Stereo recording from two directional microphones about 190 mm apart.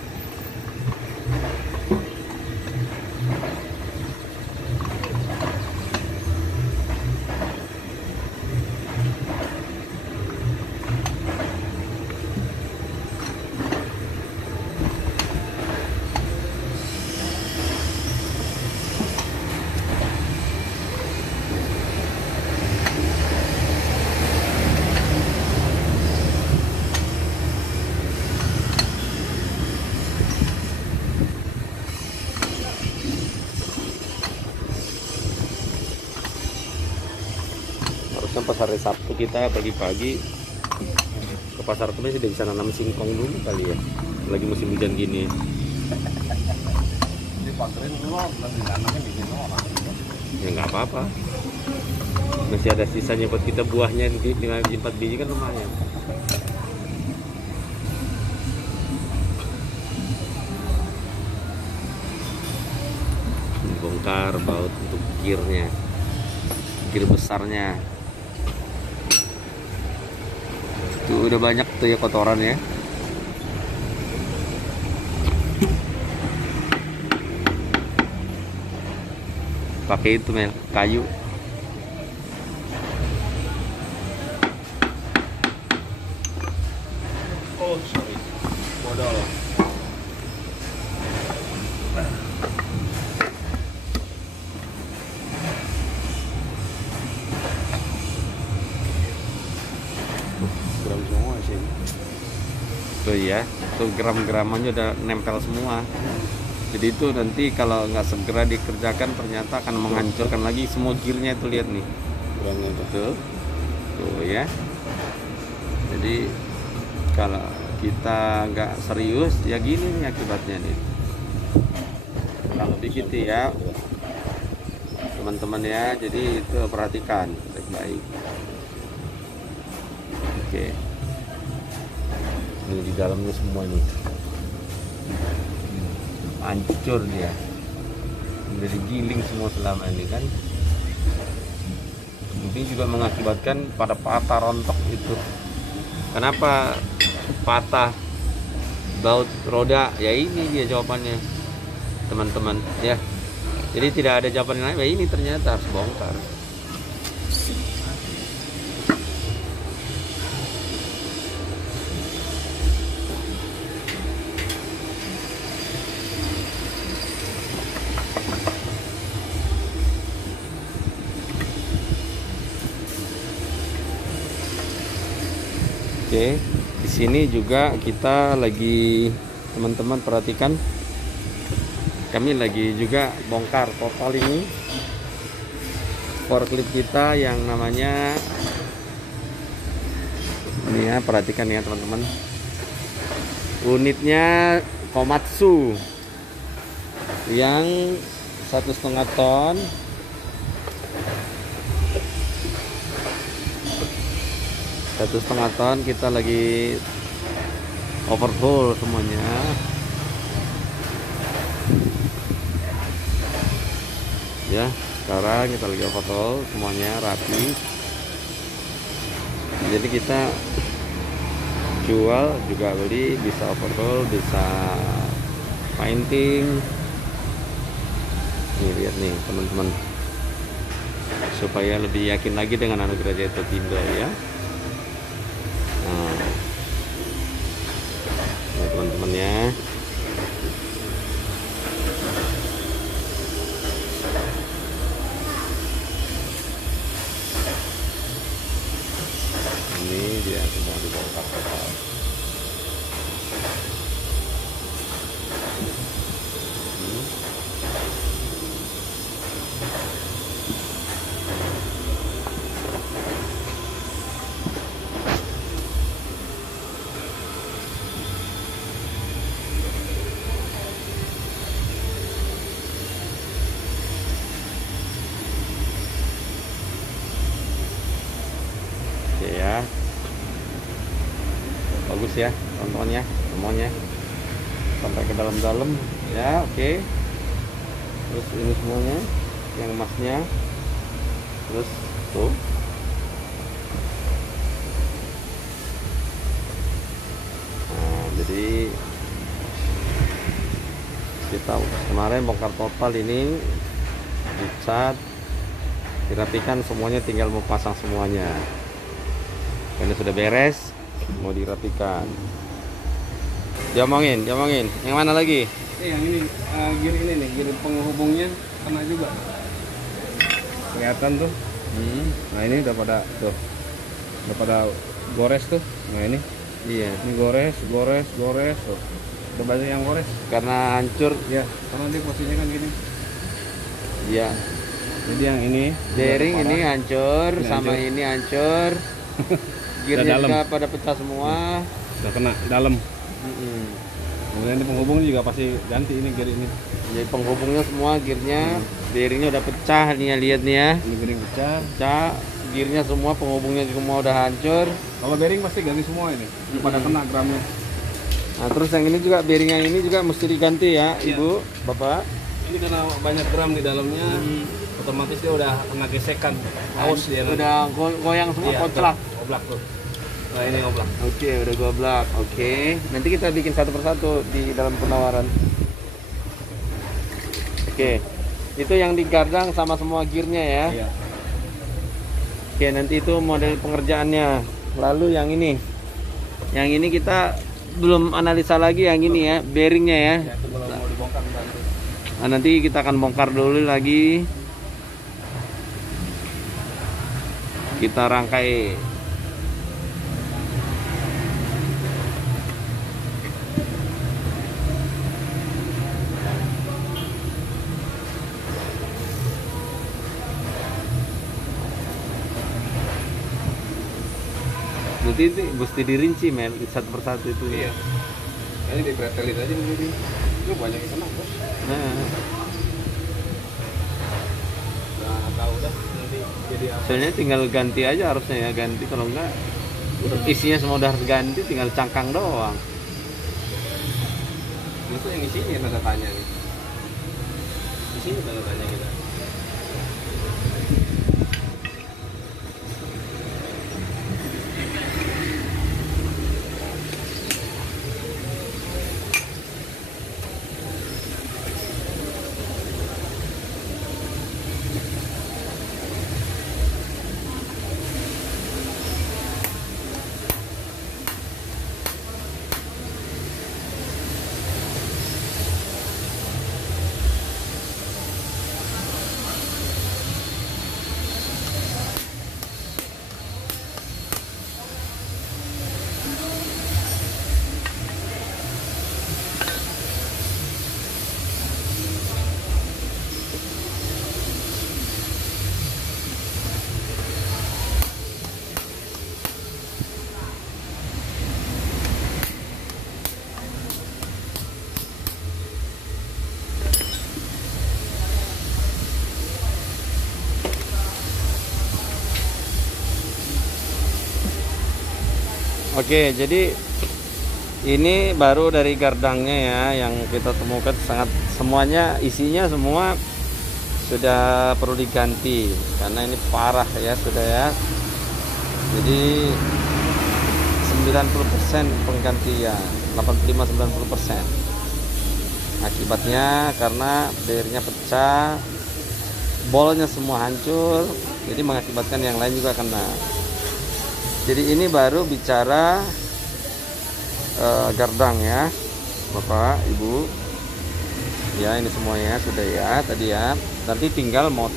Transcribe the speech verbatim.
Pas hari Sabtu kita pagi-pagi ke pasar Kemis sudah bisa nanam singkong dulu kali ya, lagi musim hujan gini. Ya nggak apa-apa, masih ada sisanya buat kita buahnya, nanti lima biji empat biji kan lumayan. Bongkar baut untuk kirnya, kir besarnya. Tuh, udah banyak tuh ya kotoran ya. Pakai itu Mel, kayu. Oh sorry, modal. Tuh ya, tuh gram-gramannya udah nempel semua. Jadi itu nanti kalau nggak segera dikerjakan ternyata akan menghancurkan lagi semua gearnya itu, lihat nih. Betul. Tuh ya. Jadi kalau kita nggak serius ya gini nih akibatnya nih. Kalau begitu ya teman-teman ya, jadi itu perhatikan baik-baik. Oke. Ini di dalamnya semua nih hancur dia, dari giling semua selama ini kan. Mungkin juga mengakibatkan pada patah rontok itu. Kenapa patah baut roda? Ya ini dia jawabannya teman-teman ya. Jadi tidak ada jawaban lain, ya ini ternyata harus bongkar. Oke, di sini juga kita lagi, teman-teman perhatikan, kami lagi juga bongkar total ini forklift kita yang namanya ini ya, perhatikan ya teman-teman, unitnya Komatsu yang satu setengah ton. Satu setengah ton kita lagi overhaul semuanya. Ya, sekarang kita lagi overhaul semuanya rapi. Jadi kita jual juga beli, bisa overhaul, bisa painting. Nih lihat nih teman-teman, supaya lebih yakin lagi dengan anugerah Jatuhindo ya. Nah, teman-teman ya. Ini dia semua dibongkar total. Hmm. Ya, Bagus ya tontonnya semuanya sampai ke dalam-dalam ya. Oke okay. Terus ini semuanya yang emasnya, terus tuh nah, jadi kita kemarin bongkar total ini, dicat, dirapikan semuanya, tinggal mau pasang semuanya. Ini sudah beres, mau dirapikan. Diomongin, diomongin. Yang mana lagi? Eh, yang ini, uh, gir ini nih, gir penghubungnya kena juga. Kelihatan tuh. Hmm. Nah ini udah pada tuh, udah pada gores tuh. Nah ini, iya. Ini gores, gores, gores. Tuh. Udah banyak yang gores. Karena hancur. Ya, karena dia posisinya kan gini. Iya. Jadi yang ini, bearing ini hancur, ini sama hancur. Ini hancur. Gearnya juga pada pecah semua. Udah kena dalam. Mm-hmm. Kemudian ini penghubung juga pasti ganti ini gear ini. Jadi penghubungnya semua, gearnya, hmm. bearingnya udah pecah nih ya, lihat nih ya. Ini bearing pecah. Pecah. Gearnya semua, penghubungnya juga semua udah hancur. Kalau bearing pasti ganti semua ini. Mm-hmm. Pada kena gramnya. Nah terus yang ini juga, bearing yang ini juga mesti diganti ya, ya. Ibu, Bapak. Ini karena banyak gram di dalamnya. Hmm. Otomatis dia udah kena gesekan, haus dia. Udah goyang semua, iya, kocelak. Oblak tuh. Nah ini oblak. Oke, okay, udah goblak. Oke, okay. Nanti kita bikin satu persatu di dalam penawaran. Oke, okay. Itu yang digardang sama semua gearnya ya. Iya. Oke, okay, nanti itu model pengerjaannya. Lalu yang ini, yang ini kita belum analisa lagi yang ini ya, bearingnya ya. Ya itu belum mau dibongkar nanti. Nah, nanti kita akan bongkar dulu lagi. Kita rangkai. Berarti itu mesti dirinci men, satu persatu itu. Iya. Ini dipretelin aja begini. Itu banyak yang kena bos. Nah. Nah tahu dah nanti jadi apa. Soalnya tinggal ganti aja harusnya ya, ganti, kalau enggak isinya semua udah harus ganti, tinggal cangkang doang. Itu yang isinya tanda tanya nih. Isinya tanda tanya kita. Oke, jadi ini baru dari gardangnya ya yang kita temukan, sangat semuanya isinya semua sudah perlu diganti karena ini parah ya sudah ya. Jadi sembilan puluh persen penggantian, delapan puluh lima sampai sembilan puluh persen. Akibatnya karena bearnya pecah, bolnya semua hancur, jadi mengakibatkan yang lain juga kena. Jadi ini baru bicara uh, gardang ya, Bapak, Ibu. Ya ini semuanya sudah ya tadi ya. Nanti tinggal motor.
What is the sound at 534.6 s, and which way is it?
Speech, centre (ahead or behind).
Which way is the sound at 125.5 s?
Centre (ahead or behind).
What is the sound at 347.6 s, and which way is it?
Speech, 5° left (ahead or behind).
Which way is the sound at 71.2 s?
20° left (ahead or behind).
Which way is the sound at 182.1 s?
Centre (ahead or behind).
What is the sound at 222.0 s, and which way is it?
Speech, centre (ahead or behind).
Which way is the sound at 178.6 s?
20° right (ahead or behind).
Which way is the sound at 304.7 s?
5° right (ahead or behind).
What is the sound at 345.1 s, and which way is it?
Speech, 40° right (ahead or behind).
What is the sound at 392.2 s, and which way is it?
A man's voice, 5° left (ahead or behind).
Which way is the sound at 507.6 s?
5° left (ahead or behind).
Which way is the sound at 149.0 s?
5° right (ahead or behind).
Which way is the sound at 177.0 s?
Centre (ahead or behind).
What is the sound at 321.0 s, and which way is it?
Speech, 50° right (ahead or behind).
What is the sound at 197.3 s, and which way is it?
Speech, 25° left (ahead or behind).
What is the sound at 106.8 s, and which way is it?
Speech, centre (ahead or behind).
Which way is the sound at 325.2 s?
55° right (ahead or behind).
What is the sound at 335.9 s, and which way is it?
Speech, 5° left (ahead or behind).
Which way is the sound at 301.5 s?
5° right (ahead or behind).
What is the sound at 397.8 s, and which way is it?
Speech, centre (ahead or behind).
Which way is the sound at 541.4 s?
Centre (ahead or behind).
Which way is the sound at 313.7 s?
5° right (ahead or behind).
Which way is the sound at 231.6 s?
Centre (ahead or behind).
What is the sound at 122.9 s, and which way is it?
Speech, centre (ahead or behind).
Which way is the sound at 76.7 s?
Centre (ahead or behind).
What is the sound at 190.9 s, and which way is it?
Speech, 15° left (ahead or behind).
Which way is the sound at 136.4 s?
5° right (ahead or behind).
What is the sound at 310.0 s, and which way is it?
Speech, centre (ahead or behind).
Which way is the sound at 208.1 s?
5° left (ahead or behind).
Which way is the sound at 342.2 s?
45° right (ahead or behind).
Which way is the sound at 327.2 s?
55° right (ahead or behind).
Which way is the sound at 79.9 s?
5° right (ahead or behind).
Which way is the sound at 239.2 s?
5° right (ahead or behind).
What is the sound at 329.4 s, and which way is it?
Speech, 40° right (ahead or behind).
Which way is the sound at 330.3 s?
5° left (ahead or behind).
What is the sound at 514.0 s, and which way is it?
Speech, centre (ahead or behind).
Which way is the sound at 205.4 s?
5° left (ahead or behind).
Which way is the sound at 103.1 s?
5° left (ahead or behind).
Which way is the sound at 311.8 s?
5° left (ahead or behind).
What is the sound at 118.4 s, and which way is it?
Speech, 5° left (ahead or behind).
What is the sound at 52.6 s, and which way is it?
Speech, 10° left (ahead or behind).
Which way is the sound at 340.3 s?
Centre (ahead or behind).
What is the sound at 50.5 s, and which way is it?
Speech, 5° left (ahead or behind).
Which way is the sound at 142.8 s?
5° right (ahead or behind).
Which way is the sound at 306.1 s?
5° right (ahead or behind).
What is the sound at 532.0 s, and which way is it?
Speech, centre (ahead or behind).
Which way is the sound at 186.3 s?
15° left (ahead or behind).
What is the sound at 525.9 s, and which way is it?
Speech, centre (ahead or behind).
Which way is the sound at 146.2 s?
5° right (ahead or behind).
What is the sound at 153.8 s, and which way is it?
Speech, 5° right (ahead or behind).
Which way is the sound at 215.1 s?
10° left (ahead or behind).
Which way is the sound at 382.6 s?
10° left (ahead or behind).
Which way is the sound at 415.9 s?
Centre (ahead or behind).